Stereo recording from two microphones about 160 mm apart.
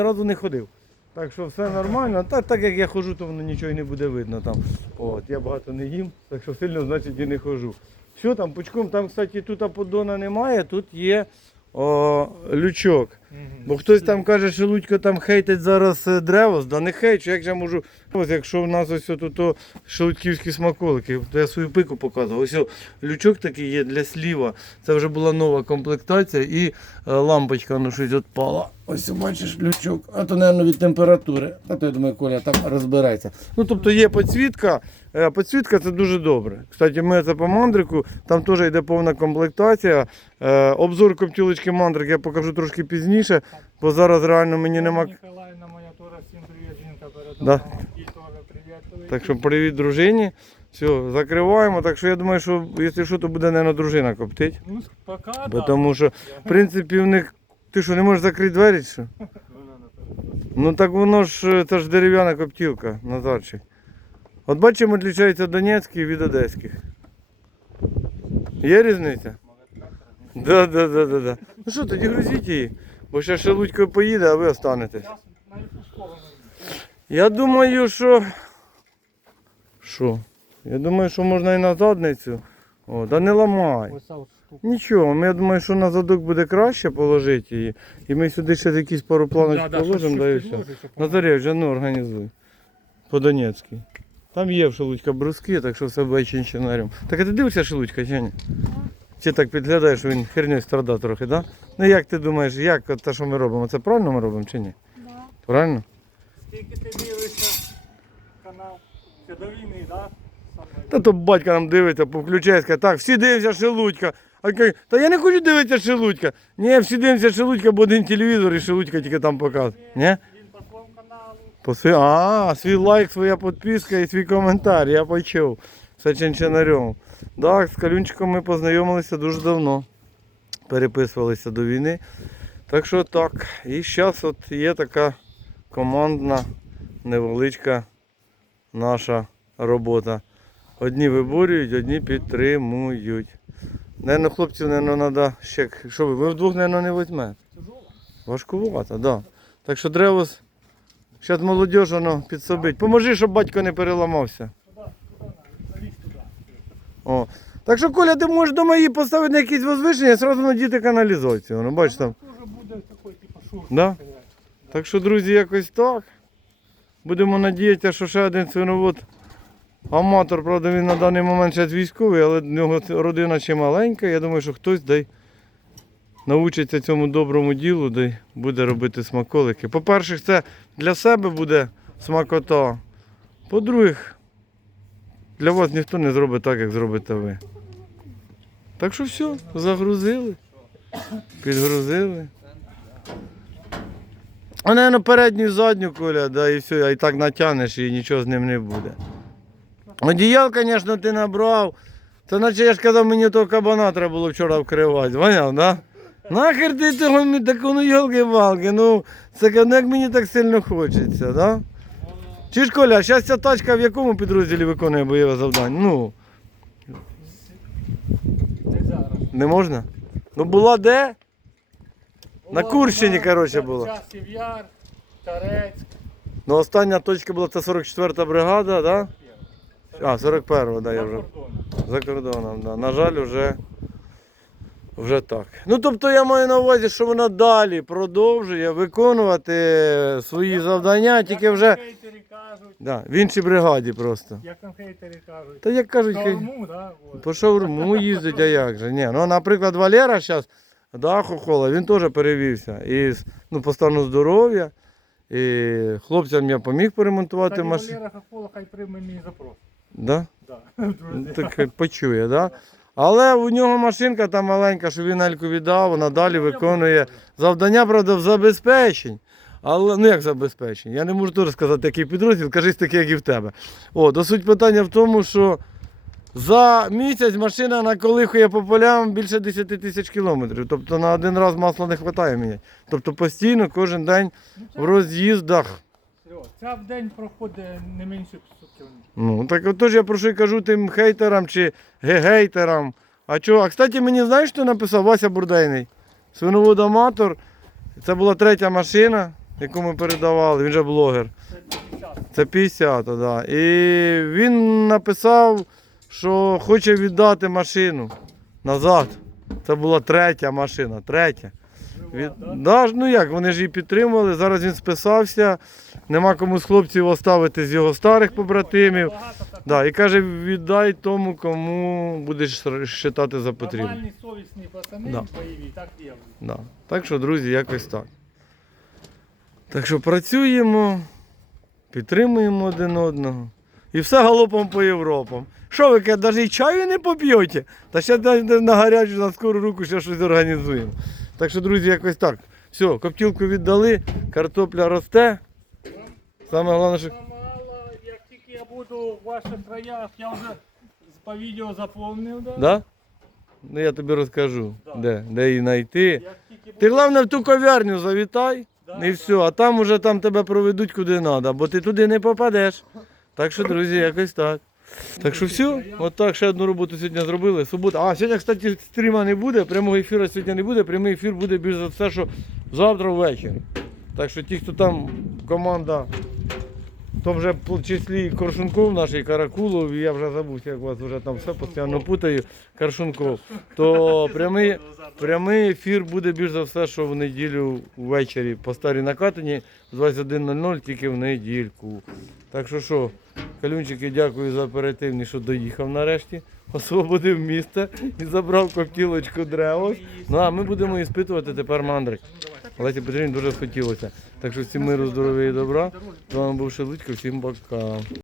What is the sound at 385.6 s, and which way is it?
Speech, centre (ahead or behind).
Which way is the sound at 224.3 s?
5° left (ahead or behind).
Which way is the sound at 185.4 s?
5° right (ahead or behind).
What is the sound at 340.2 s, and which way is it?
Speech, 10° right (ahead or behind).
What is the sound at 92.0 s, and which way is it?
Speech, 20° left (ahead or behind).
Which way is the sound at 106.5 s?
25° left (ahead or behind).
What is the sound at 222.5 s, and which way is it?
Speech, 15° right (ahead or behind).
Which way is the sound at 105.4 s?
Centre (ahead or behind).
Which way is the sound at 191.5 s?
15° right (ahead or behind).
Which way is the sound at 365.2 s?
Centre (ahead or behind).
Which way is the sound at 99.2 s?
20° right (ahead or behind).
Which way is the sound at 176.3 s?
5° right (ahead or behind).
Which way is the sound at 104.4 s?
10° right (ahead or behind).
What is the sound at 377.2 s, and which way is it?
A man's voice, 5° left (ahead or behind).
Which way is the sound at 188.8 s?
5° right (ahead or behind).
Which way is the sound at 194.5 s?
25° right (ahead or behind).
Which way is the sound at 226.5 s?
20° right (ahead or behind).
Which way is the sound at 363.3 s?
15° right (ahead or behind).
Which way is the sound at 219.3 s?
15° right (ahead or behind).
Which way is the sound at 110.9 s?
10° right (ahead or behind).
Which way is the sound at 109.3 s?
15° left (ahead or behind).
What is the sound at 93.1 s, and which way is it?
Speech, 40° right (ahead or behind).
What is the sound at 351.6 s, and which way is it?
Speech, 5° right (ahead or behind).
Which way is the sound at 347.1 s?
80° left.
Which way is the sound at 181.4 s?
5° right (ahead or behind).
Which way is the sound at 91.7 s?
5° left (ahead or behind).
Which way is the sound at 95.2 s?
20° right (ahead or behind).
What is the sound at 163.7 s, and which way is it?
Speech, 10° right (ahead or behind).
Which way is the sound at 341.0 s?
25° right (ahead or behind).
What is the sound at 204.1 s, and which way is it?
Speech, 10° right (ahead or behind).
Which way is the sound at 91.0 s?
10° right (ahead or behind).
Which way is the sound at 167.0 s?
10° right (ahead or behind).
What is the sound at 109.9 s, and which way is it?
Speech, 15° left (ahead or behind).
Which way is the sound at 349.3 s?
5° right (ahead or behind).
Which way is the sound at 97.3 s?
10° right (ahead or behind).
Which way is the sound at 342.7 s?
10° right (ahead or behind).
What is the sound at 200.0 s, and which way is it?
Speech, 20° right (ahead or behind).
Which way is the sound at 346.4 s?
5° right (ahead or behind).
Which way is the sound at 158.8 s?
15° right (ahead or behind).